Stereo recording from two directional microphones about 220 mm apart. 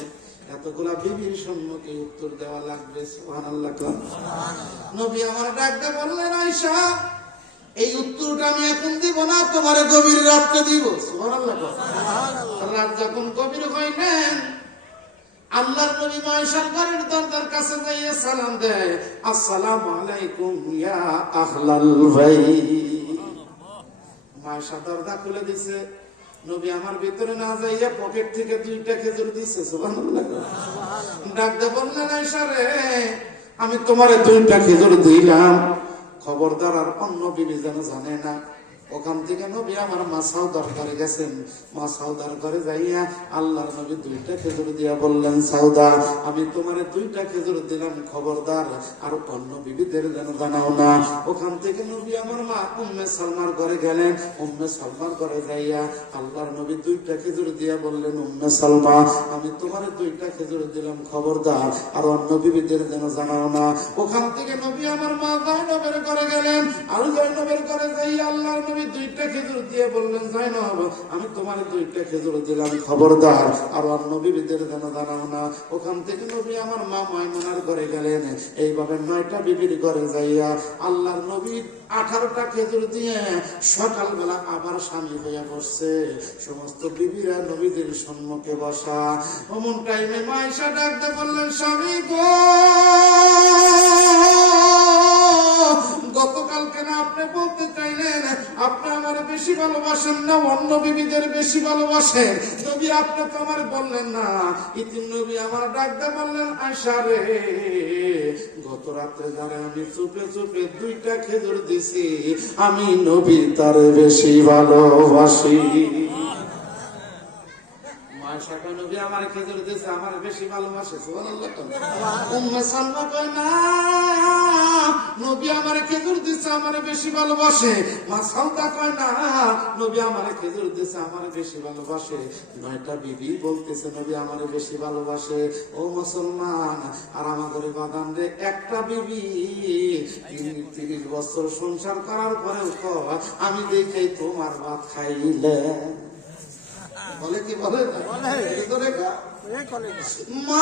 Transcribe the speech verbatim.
এতগুলা বিবির সম্মুখে উত্তর দেওয়া লাগবে। সুবহানাল্লাহ। নবী আমার ডাকতে বললেন, আয়েশা এই উত্তরটা আমি এখন দিব না, তোমার গভীর রাতে দিব। সুবহানাল্লাহ। রাত যখন গভীর হইলেন, আল্লাহর নবী আয়েশার ঘরের দরজার কাছে যাইয়া সালাম দেয়, আসসালামু আলাইকুম ইয়া আহলাল বাইত। আয়েশা দরজা খুলে দিছে। নবী আমার ভিতরে না যাইয়া পকেট থেকে দুইটা খেজুর দিছে। সুবহানাল্লাহ। ডাকতে বললেন, আয়েশা রে আমি তোমারে দুইটা খেজুর দিলাম, খবরদার আর অন্য বিবি যেন জানে না। ওখান থেকে নবী আমার মাসাউদার ঘরে গেছেন। মাসাউদার ঘরে যাইয়া আল্লাহর নবী দুইটা খেজুর দিয়া বললেন, সাউদা আমি তোমারে দুইটা খেজুর দিলাম, খবরদার আর অন্য বিবিদের যেন জানাও না। ওখান থেকে নবী আমার মা উম্মে সালমার ঘরে গেলেন। উম্মে সালমার ঘরে যাইয়া আল্লাহর নবী দুইটা খেজুর দিয়া বললেন, উম্মে সালমা আমি তোমারে দুইটা খেজুর দিলাম, খবরদার আর অন্য বিবিদের যেন জানাও না। ওখান থেকে নবী আমার মা জাইনবের ঘরে গেলেন। আর জাইনবের ঘরে যাইয়া আল্লাহর নবী দুইটা খেজুর দিয়ে বললেন, জাইনব আমি তোমার দুইটা খেজুর দিলাম, খবরদার আর অন্য বিবিদের যেন জানাও না। ওখান থেকে নবী আমার মা মাইমুনার ঘরে গেলেন। এইভাবে নয়টা বিবির ঘরে যাইয়া আল্লাহর নবী আঠারোটা খেজুর দিয়ে সকালবেলা আবার স্বামী হইয়া বসছে। সমস্ত বিবিরা নবীদের সম্মুখে বসা। অমন টাইমে আয়েশা ডাকতে বললেন, স্বামী গো গতকালকে না আপনি বলতে চাইলেন আপনি আমার বেশি ভালোবাসেন না অন্য বিবিদের বেশি ভালোবাসেন, নবী আপনি তো আমার বললেন না। ইতিম নবী আমার ডাকতে বললেন, আয়েশা রে গত রাত্রে যারা আমি চুপে চুপে দুইটা খেজুর দিছি, আমি নবী তার বেশি ভালোবাসি। নবী আমার খেজুর দিয়েছে, আমার বেশি ভালোবাসে। উম্মে সালমা কয় না, নবী আমার খেজুর দিচ্ছে আমার বেশি ভালোবাসে। মা সাউদা কয় না, নবী আমার খেজুর দিচ্ছে আমার বেশি ভালোবাসে। নয়টা বিবি বলতেছে নবী আমার বেশি ভালোবাসে। ও মুসলমান, আর আমাদের বাগান রে একটা বিবি তিরিশ বছর সংসার করার পরেও আমি দেখে তোমার ভাত খাইলে বলে কি বলে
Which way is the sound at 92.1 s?
20° right (ahead or behind).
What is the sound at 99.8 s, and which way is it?
A man's voice, 20° right (ahead or behind).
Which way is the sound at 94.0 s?
20° right (ahead or behind).